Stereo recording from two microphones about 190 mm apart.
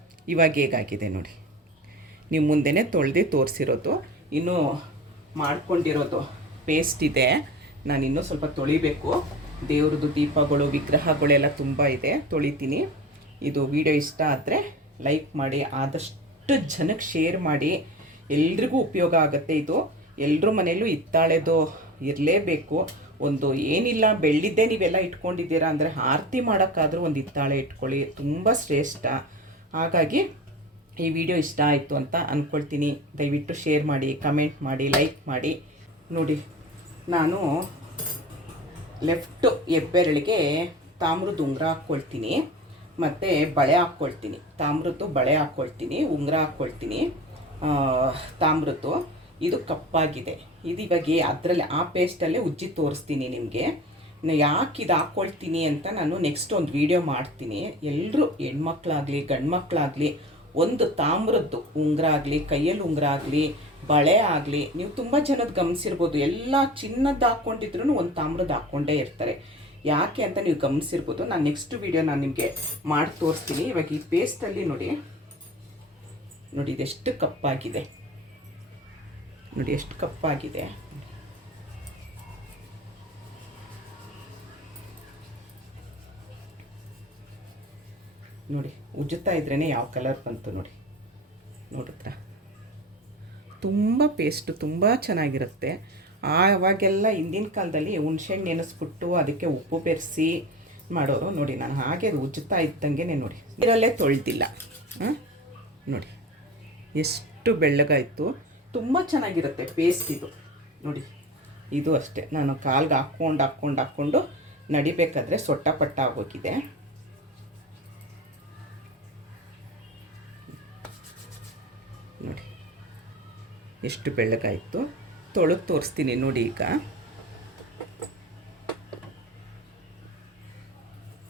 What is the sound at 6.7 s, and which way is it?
Speech, 50° right (ahead or behind).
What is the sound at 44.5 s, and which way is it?
Speech, 35° right (ahead or behind).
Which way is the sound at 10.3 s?
40° right (ahead or behind).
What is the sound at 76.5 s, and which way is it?
Speech, 30° right (ahead or behind).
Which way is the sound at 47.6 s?
30° right (ahead or behind).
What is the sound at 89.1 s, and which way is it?
Speech, 40° right (ahead or behind).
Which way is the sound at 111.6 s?
40° right (ahead or behind).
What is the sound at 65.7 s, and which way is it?
Speech, 30° right (ahead or behind).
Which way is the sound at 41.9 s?
30° right (ahead or behind).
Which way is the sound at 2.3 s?
45° right (ahead or behind).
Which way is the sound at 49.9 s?
35° right (ahead or behind).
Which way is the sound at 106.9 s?
60° right (ahead or behind).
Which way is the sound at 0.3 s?
45° right (ahead or behind).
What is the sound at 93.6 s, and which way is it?
A woman's voice, 55° right (ahead or behind).